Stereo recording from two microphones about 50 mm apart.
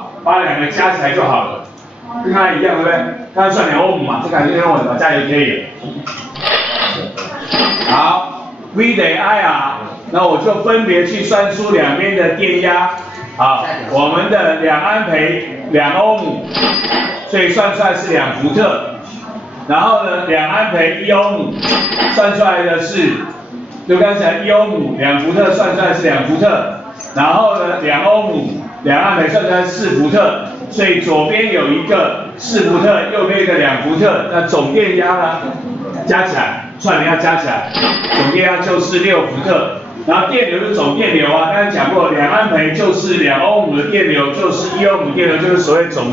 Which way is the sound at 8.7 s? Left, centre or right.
Centre.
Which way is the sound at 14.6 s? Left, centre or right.
Centre.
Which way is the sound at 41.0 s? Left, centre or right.
Centre.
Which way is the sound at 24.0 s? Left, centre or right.
Centre.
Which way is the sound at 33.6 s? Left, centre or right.
Centre.